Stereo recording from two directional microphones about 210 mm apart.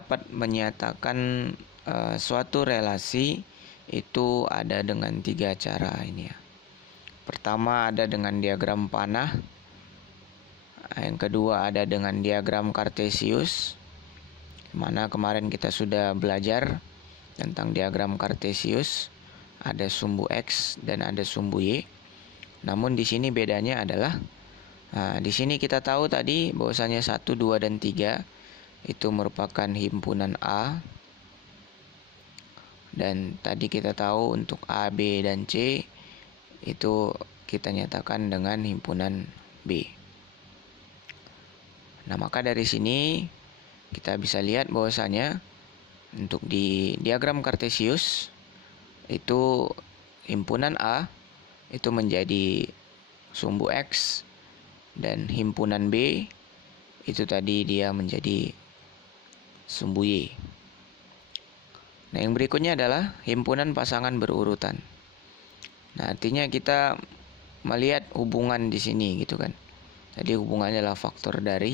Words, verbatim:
dapat menyatakan uh, suatu relasi itu ada dengan tiga cara ini ya. Pertama ada dengan diagram panah, yang kedua ada dengan diagram Kartesius, mana kemarin kita sudah belajar tentang diagram Kartesius, ada sumbu X dan ada sumbu Y. Namun di sini bedanya adalah, nah, di sini kita tahu tadi bahwasanya satu, dua dan tiga itu merupakan himpunan A. Dan tadi kita tahu untuk A, B dan C itu kita nyatakan dengan himpunan B. Nah, maka dari sini kita bisa lihat bahwasanya untuk di diagram Kartesius itu himpunan A itu menjadi sumbu X dan himpunan B itu tadi dia menjadi sumbu Y. Nah, yang berikutnya adalah himpunan pasangan berurutan. Nah, artinya kita melihat hubungan di sini gitu kan. Jadi hubungannya adalah faktor dari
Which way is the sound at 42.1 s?
45° left (ahead or behind).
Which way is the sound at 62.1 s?
45° left (ahead or behind).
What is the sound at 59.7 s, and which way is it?
Speech, 45° left (ahead or behind).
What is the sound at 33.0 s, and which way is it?
Speech, 45° left (ahead or behind).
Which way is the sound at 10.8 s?
45° left (ahead or behind).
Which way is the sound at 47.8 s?
45° left (ahead or behind).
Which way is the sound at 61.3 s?
45° left (ahead or behind).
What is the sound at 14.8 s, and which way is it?
Speech, 45° left (ahead or behind).